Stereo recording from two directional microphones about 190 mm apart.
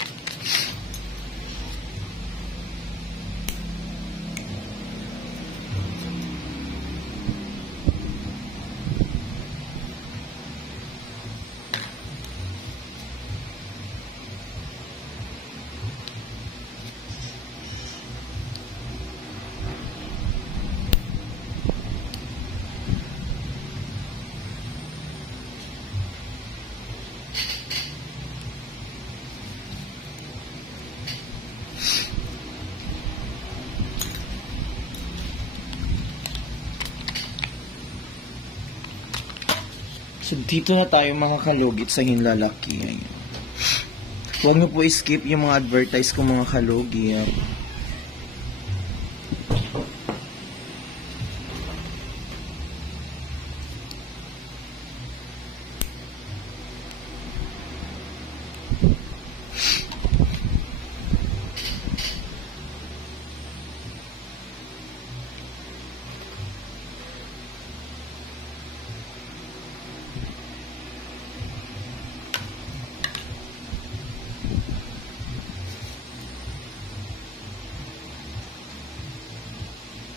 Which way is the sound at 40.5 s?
35° left (ahead or behind).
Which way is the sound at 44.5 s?
60° left (ahead or behind).